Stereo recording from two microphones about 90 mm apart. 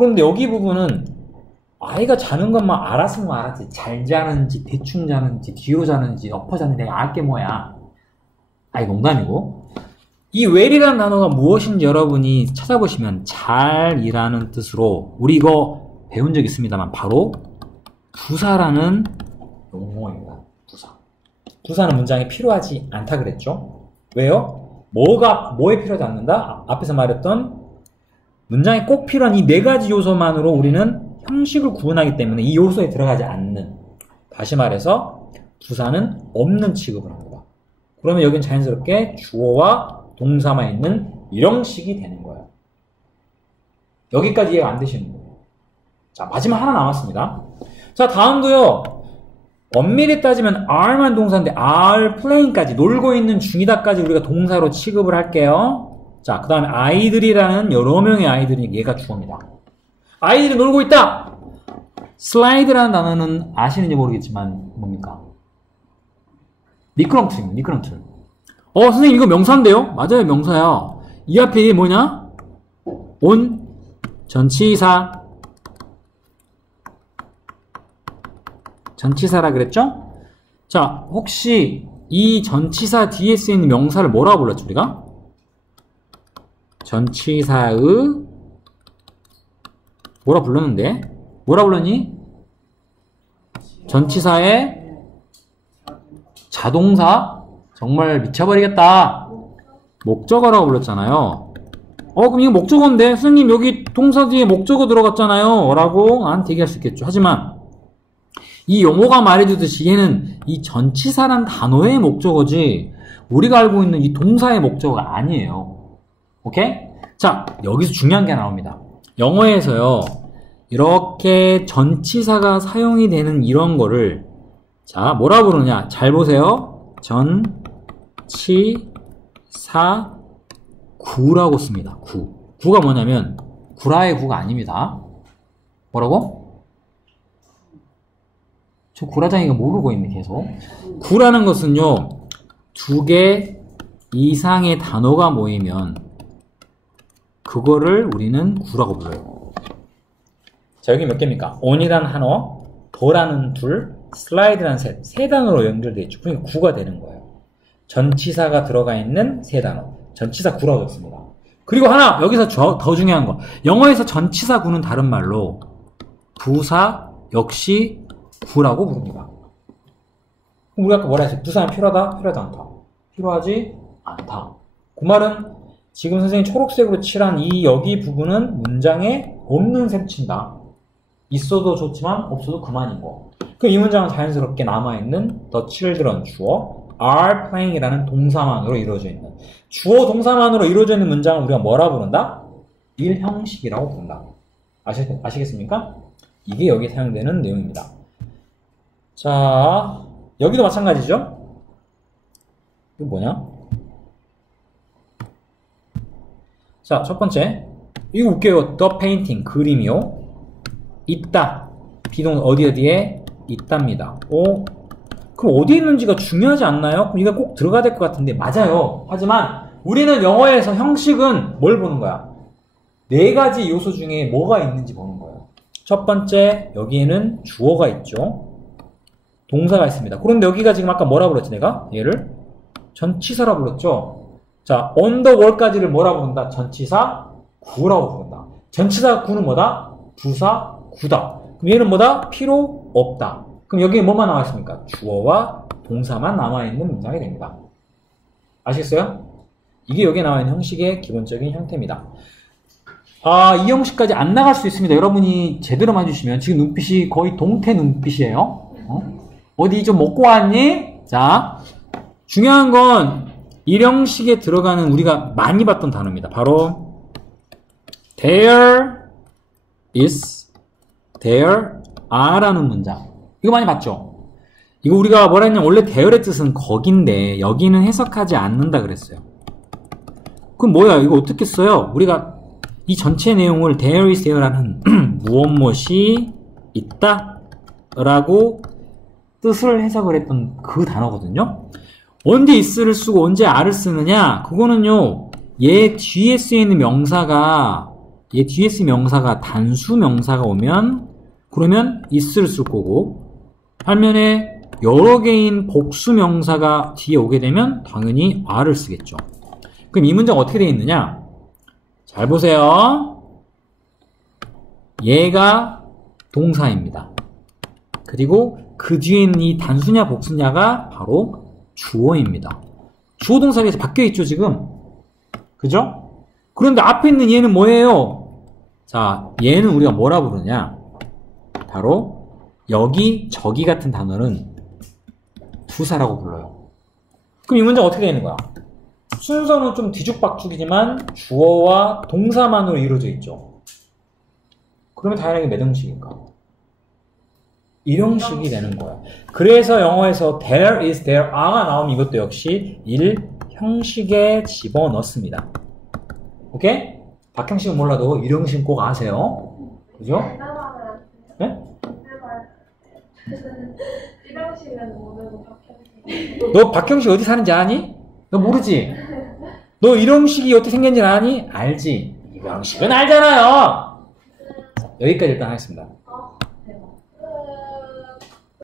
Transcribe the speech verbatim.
그런데 여기 부분은 아이가 자는 것만 알았으면 알았지. 잘 자는지, 대충 자는지, 뒤로 자는지, 엎어 자는지 내가 알 게 뭐야. 아이, 농담이고. 이 well이라는 단어가 무엇인지 여러분이 찾아보시면 잘이라는 뜻으로, 우리 이거 배운 적 있습니다만 바로 부사라는 용어입니다. 부사. 부사는 문장에 필요하지 않다 그랬죠? 왜요? 뭐가, 뭐에 필요하지 않는다? 앞에서 말했던 문장에 꼭 필요한 이 네 가지 요소만으로 우리는 형식을 구분하기 때문에 이 요소에 들어가지 않는, 다시 말해서 부사는 없는 취급을 합니다. 그러면 여긴 자연스럽게 주어와 동사만 있는 일형식이 되는 거예요. 여기까지 이해가 안 되시는 거예요. 자, 마지막 하나 남았습니다. 자, 다음도요. 엄밀히 따지면 are만 동사인데 are playing까지, 놀고 있는 중이다까지 우리가 동사로 취급을 할게요. 자, 그 다음에 아이들이라는 여러 명의 아이들이 얘가 주어입니다. 아이들이 놀고 있다! 슬라이드라는 단어는 아시는지 모르겠지만 뭡니까? 미끄럼틀입니다. 미끄럼틀. 어, 선생님 이거 명사인데요? 맞아요, 명사야. 이 앞에 뭐냐? 온 전치사. 전치사라 그랬죠? 자, 혹시 이 전치사 뒤에 쓰이는 명사를 뭐라고 불렀죠, 우리가? 전치사의 뭐라 불렀는데? 뭐라 불렀니? 전치사의 자동사? 정말 미쳐버리겠다. 목적어라고 불렀잖아요. 어, 그럼 이거 목적어인데? 선생님 여기 동사 뒤에 목적어 들어갔잖아요. 라고 나한테 얘기할 수 있겠죠. 하지만 이 용어가 말해주듯이 얘는 이 전치사란 단어의 목적어지 우리가 알고 있는 이 동사의 목적어가 아니에요. 오케이? 자, 여기서 중요한 게 나옵니다. 영어에서요, 이렇게 전치사가 사용이 되는 이런 거를, 자, 뭐라 부르냐? 잘 보세요. 전치사 구라고 씁니다. 구. 구가 뭐냐면, 구라의 구가 아닙니다. 뭐라고? 저 구라장이가 모르고 있네, 계속. 구라는 것은요, 두 개 이상의 단어가 모이면, 그거를 우리는 구라고 불러요. 자, 여기 몇 개입니까? on이라는 한어, 더라는 둘, 슬라이드라는 셋, 세 단어로 연결되어 있죠. 그러니까 구가 되는 거예요. 전치사가 들어가 있는 세 단어. 전치사 구라고 했습니다. 그리고 하나, 여기서 저, 더 중요한 거. 영어에서 전치사 구는 다른 말로 부사 역시 구라고 부릅니다. 그럼 우리가 아까 뭐라 했어요? 부사는 필요하다? 필요하지 않다. 필요하지 않다. 그 말은 지금 선생님이 초록색으로 칠한 이 여기 부분은 문장에 없는 셈 친다. 있어도 좋지만 없어도 그만이고. 그럼 이 문장은 자연스럽게 남아있는 the children 주어, are playing 이라는 동사만으로 이루어져 있는, 주어 동사만으로 이루어져 있는 문장을 우리가 뭐라 부른다? 일형식이라고 부른다. 아시, 아시겠습니까? 이게 여기에 사용되는 내용입니다. 자, 여기도 마찬가지죠? 이거 뭐냐? 자, 첫 번째. 이거 웃겨요. The painting. 그림이요. 있다. 비동사 어디 어디에 있답니다. 오. 그럼 어디에 있는지가 중요하지 않나요? 그럼 이거 꼭 들어가야 될 것 같은데. 맞아요. 하지만 우리는 영어에서 형식은 뭘 보는 거야? 네 가지 요소 중에 뭐가 있는지 보는 거예요. 첫 번째, 여기에는 주어가 있죠. 동사가 있습니다. 그런데 여기가 지금 아까 뭐라 불렀지 내가? 얘를 전치사라 불렀죠. 자, on the wall까지를 뭐라 부른다? 전치사 구라고 부른다. 전치사 구는 뭐다? 부사 구다. 그럼 얘는 뭐다? 필요 없다. 그럼 여기에 뭐만 나와 있습니까? 주어와 동사만 남아있는 문장이 됩니다. 아시겠어요? 이게 여기에 나와 있는 형식의 기본적인 형태입니다. 아, 이 형식까지 안 나갈 수 있습니다. 여러분이 제대로만 해주시면. 지금 눈빛이 거의 동태 눈빛이에요. 어? 어디 좀 먹고 왔니? 자, 중요한 건 이 형식에 들어가는 우리가 많이 봤던 단어입니다. 바로 there is, there are라는 문장. 이거 많이 봤죠? 이거 우리가 뭐라 했냐면 원래 there의 뜻은 거긴데 여기는 해석하지 않는다 그랬어요. 그럼 뭐야? 이거 어떻게 써요? 우리가 이 전체 내용을 there is there라는 무엇 무엇이 있다 라고 뜻을 해석을 했던 그 단어거든요. 언제 is를 쓰고 언제 are를 쓰느냐? 그거는요, 얘 뒤에 쓰이는 명사가, 얘 뒤에 쓰이는 명사가 단수 명사가 오면, 그러면 is를 쓸 거고, 반면에 여러 개인 복수 명사가 뒤에 오게 되면 당연히 are를 쓰겠죠. 그럼 이 문장 어떻게 되어 있느냐? 잘 보세요. 얘가 동사입니다. 그리고 그 뒤에 있는 이 단수냐 복수냐가 바로 주어입니다. 주어 동사가 바뀌어 있죠, 지금. 그죠? 그런데 앞에 있는 얘는 뭐예요? 자, 얘는 우리가 뭐라 부르냐? 바로 여기, 저기 같은 단어는 부사라고 불러요. 그럼 이 문장 어떻게 되는 거야? 순서는 좀 뒤죽박죽이지만 주어와 동사만으로 이루어져 있죠. 그러면 당연하게 몇 형식일까? 일 형식이 되는 거야. 그래서 영어에서 there is, there are가 나오면 이것도 역시 일 형식에 집어넣습니다. 오케이? 박형식은 몰라도 일 형식은 꼭 아세요. 그죠? 네? 일 형식은 모르고 박형식. 너 박형식 어디 사는지 아니? 너 모르지? 너 일 형식이 어떻게 생겼는지 아니? 알지? 이 형식은 알잖아요. 여기까지 일단 하겠습니다.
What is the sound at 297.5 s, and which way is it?
Speech, 45° left (ahead or behind).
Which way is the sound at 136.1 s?
Centre (ahead or behind).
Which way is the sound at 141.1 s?
50° left (ahead or behind).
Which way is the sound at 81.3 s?
30° left (ahead or behind).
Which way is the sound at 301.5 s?
55° left (ahead or behind).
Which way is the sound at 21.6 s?
45° left (ahead or behind).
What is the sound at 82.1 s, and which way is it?
Speech, 45° left (ahead or behind).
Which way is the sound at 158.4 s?
35° left (ahead or behind).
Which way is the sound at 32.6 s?
45° left (ahead or behind).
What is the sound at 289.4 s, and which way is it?
Speech, 30° left (ahead or behind).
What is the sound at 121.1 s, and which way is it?
Speech, 50° left (ahead or behind).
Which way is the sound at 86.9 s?
55° left (ahead or behind).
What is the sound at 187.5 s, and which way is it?
Speech, 45° left (ahead or behind).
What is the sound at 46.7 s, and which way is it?
Speech, 35° left (ahead or behind).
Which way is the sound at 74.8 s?
30° left (ahead or behind).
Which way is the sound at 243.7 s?
40° left (ahead or behind).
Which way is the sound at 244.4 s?
20° left (ahead or behind).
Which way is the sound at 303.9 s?
55° left (ahead or behind).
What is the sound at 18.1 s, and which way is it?
Speech, 65° left (ahead or behind).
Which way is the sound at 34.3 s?
35° left (ahead or behind).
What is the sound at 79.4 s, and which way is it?
Speech, 40° left (ahead or behind).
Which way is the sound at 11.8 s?
50° left (ahead or behind).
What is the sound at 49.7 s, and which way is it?
A man's voice, 40° left (ahead or behind).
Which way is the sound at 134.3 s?
25° left (ahead or behind).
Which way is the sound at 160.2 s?
25° left (ahead or behind).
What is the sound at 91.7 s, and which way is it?
Speech, 35° left (ahead or behind).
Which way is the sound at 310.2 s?
45° left (ahead or behind).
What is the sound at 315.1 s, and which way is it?
Speech, 50° left (ahead or behind).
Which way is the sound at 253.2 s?
35° left (ahead or behind).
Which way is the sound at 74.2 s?
55° left (ahead or behind).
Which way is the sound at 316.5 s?
55° left (ahead or behind).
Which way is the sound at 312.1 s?
50° left (ahead or behind).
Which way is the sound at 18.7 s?
50° left (ahead or behind).